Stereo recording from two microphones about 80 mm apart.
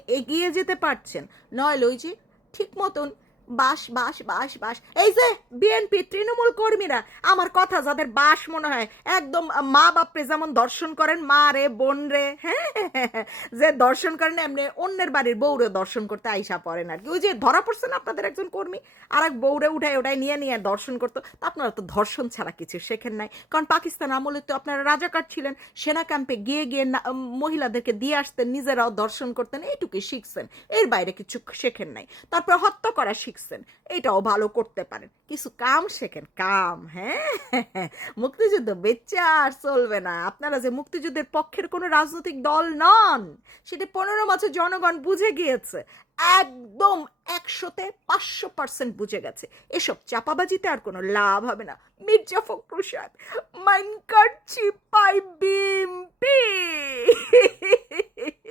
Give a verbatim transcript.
এগিয়ে যেতে পারছেন, নয় ওই যে ঠিক মতন বাস বাস বাস বাস। এই যে বিএনপি তৃণমূল কর্মীরা, আমার কথা যাদের বাস মনে হয়, একদম মা বাপরে যেমন দর্শন করেন, মা রে বোন রে, হ্যাঁ যে দর্শন করেন, এমনি অন্যের বাড়ির বউরে দর্শন করতে আইসা পড়েন আর কি। ওই যে ধরা পড়ছেন আপনাদের একজন কর্মী আর এক বউরে উঠায় ওটাই নিয়ে নিয়ে দর্শন করতো। তা আপনারা তো ধর্ষণ ছাড়া কিছু শেখেন নাই, কারণ পাকিস্তান আমলে তো আপনারা রাজাকার ছিলেন, সেনা ক্যাম্পে গিয়ে গিয়ে মহিলাদেরকে দিয়ে আসতেন, নিজেরাও দর্শন করতেন, এইটুকুই শিখছেন, এর বাইরে কিছু শেখেন নাই। তারপর হত্যা করা শিখছেন, এটাও ভালো করতে পারেন, কিছু কাম শেখেন, কাম। হ্যাঁ মুক্তিযুদ্ধ বেচা আর চলবে না। আপনারা যে মুক্তিযুদ্ধের পক্ষের কোনো রাজনৈতিক দল নন, সেটা পনেরো বছর জনগণ বুঝে গিয়েছে, একদম একশোতে পাঁচশো পার্সেন্ট বুঝে গেছে। এসব চাপাবাজিতে আর কোনো লাভ হবে না। মির্জা ফখরুল সাহেব মাইন কাটছি পাই বিএমপি।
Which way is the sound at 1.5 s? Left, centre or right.
Left.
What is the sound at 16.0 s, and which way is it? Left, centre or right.
A woman's voice, left.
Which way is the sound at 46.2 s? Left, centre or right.
Left.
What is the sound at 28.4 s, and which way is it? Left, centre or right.
Speech, left.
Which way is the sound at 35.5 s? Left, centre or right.
Left.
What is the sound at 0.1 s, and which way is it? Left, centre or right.
Speech, left.